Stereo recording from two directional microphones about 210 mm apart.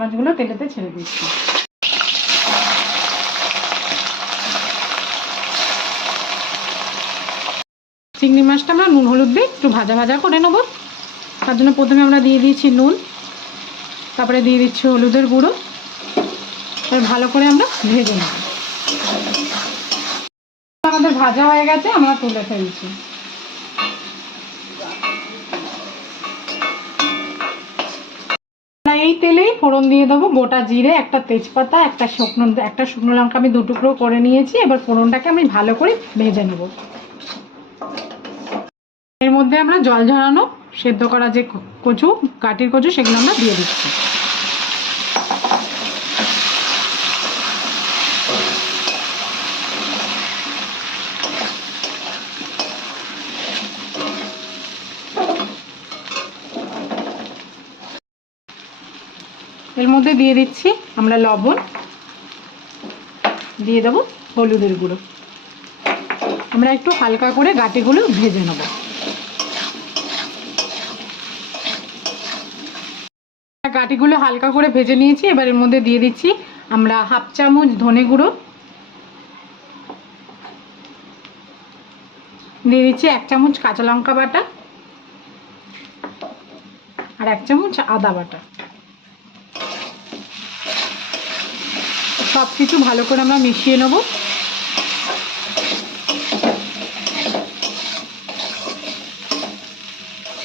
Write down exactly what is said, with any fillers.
মাছগুলো তেলেতে ছেড়ে দিচ্ছি। চিংড়ি মাছটা আমরা নুন হলুদ দিয়ে একটু ভাজা ভাজা করে নেব। তার জন্য প্রথমে আমরা দিয়ে দিয়েছি নুন, তারপরে দিয়ে দিচ্ছি হলুদের গুঁড়ো, এবার ভালো করে আমরা ভেজে নেব। আমাদের ভাজা হয়ে গেছে, আমরা তুলে ফেলছি। এই তেলেই ফোড়ন দিয়ে দেবো গোটা জিরে, একটা তেজপাতা, একটা শুকনো একটা শুকনো লঙ্কা আমি দু টুকরো করে নিয়েছি। এবার ফোড়নটাকে আমি ভালো করে ভেজে নেব। এর মধ্যে আমরা জল ঝরানো সেদ্ধ করা যে কচু, কাঠির কচু, সেগুলো আমরা দিয়ে দিচ্ছি। এর মধ্যে দিয়ে দিচ্ছি আমরা লবণ, দিয়ে দেবো হলুদের গুঁড়ো। আমরা একটু হালকা করে গাঁটিগুলো ভেজে নেব। গাঁটিগুলো হালকা করে ভেজে নিয়েছি। এবার এর মধ্যে দিয়ে দিচ্ছি আমরা হাফ চামচ ধনে গুঁড়ো, দিয়ে দিচ্ছি এক চামচ কাঁচা লঙ্কা বাটা আর এক চামচ আদা বাটা। সব কিছু ভালো করে আমরা মিশিয়ে নেব।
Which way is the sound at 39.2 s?
55° left (ahead or behind).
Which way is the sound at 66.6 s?
45° left (ahead or behind).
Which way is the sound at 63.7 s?
40° left (ahead or behind).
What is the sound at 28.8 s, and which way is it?
Speech, 30° left (ahead or behind).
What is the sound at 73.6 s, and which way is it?
Speech, 55° left (ahead or behind).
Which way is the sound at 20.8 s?
20° left (ahead or behind).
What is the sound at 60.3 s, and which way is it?
Speech, 45° left (ahead or behind).